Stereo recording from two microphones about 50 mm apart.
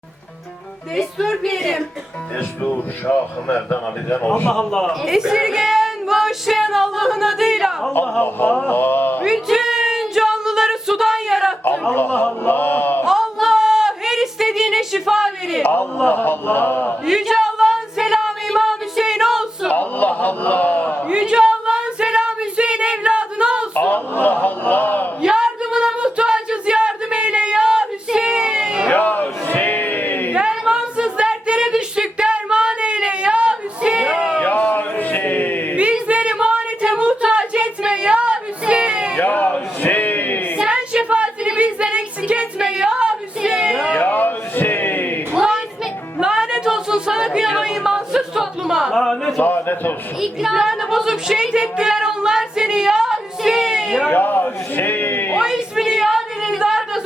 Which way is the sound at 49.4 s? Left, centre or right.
Left.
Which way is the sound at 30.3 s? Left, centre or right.
Centre.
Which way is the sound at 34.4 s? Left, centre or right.
Left.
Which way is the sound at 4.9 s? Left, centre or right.
Centre.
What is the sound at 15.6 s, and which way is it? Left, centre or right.
A man's voice, left.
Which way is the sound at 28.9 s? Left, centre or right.
Left.